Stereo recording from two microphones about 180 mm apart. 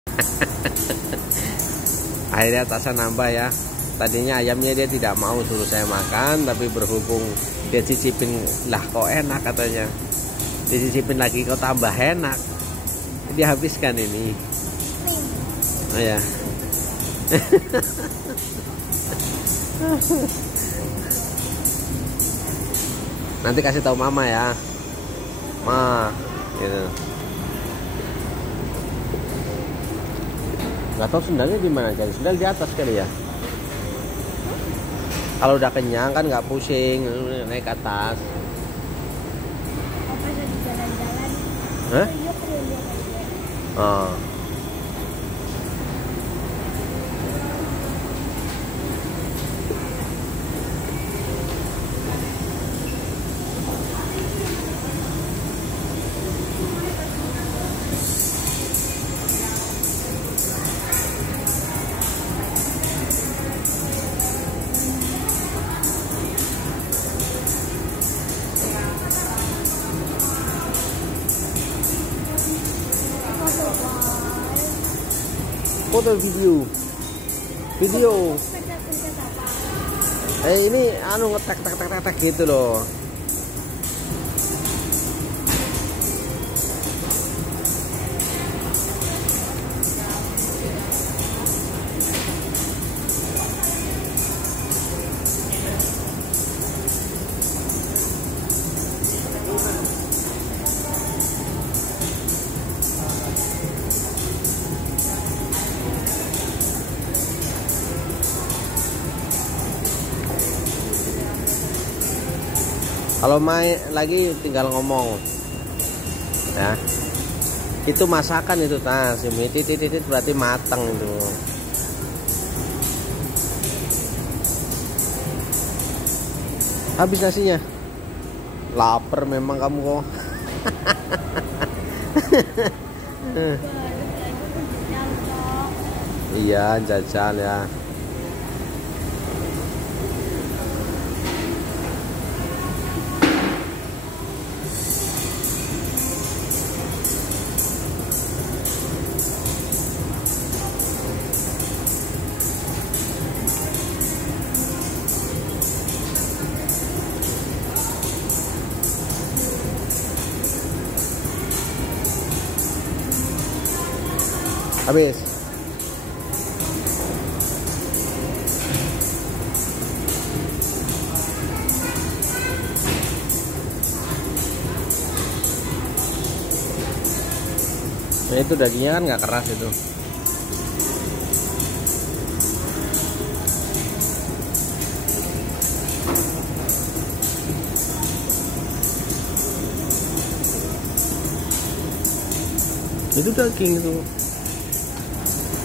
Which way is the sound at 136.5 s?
20° left (ahead or behind).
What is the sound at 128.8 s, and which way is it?
Speech, 20° left (ahead or behind).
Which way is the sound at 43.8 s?
5° left (ahead or behind).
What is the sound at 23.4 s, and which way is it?
Speech, 20° left (ahead or behind).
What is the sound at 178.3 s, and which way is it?
Speech, 15° left (ahead or behind).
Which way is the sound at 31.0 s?
15° left (ahead or behind).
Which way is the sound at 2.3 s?
10° left (ahead or behind).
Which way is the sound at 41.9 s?
15° left (ahead or behind).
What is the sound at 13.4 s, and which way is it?
Speech, 15° left (ahead or behind).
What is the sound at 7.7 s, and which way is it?
Speech, 15° left (ahead or behind).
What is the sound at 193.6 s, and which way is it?
Speech, 10° left (ahead or behind).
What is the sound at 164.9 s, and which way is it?
Speech, 15° left (ahead or behind).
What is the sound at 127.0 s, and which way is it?
Speech, 20° left (ahead or behind).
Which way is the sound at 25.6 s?
15° left (ahead or behind).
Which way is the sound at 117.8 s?
15° left (ahead or behind).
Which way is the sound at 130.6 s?
20° left (ahead or behind).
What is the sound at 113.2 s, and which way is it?
Speech, 15° left (ahead or behind).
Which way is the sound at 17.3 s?
15° left (ahead or behind).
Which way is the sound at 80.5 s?
20° left (ahead or behind).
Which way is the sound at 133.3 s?
20° left (ahead or behind).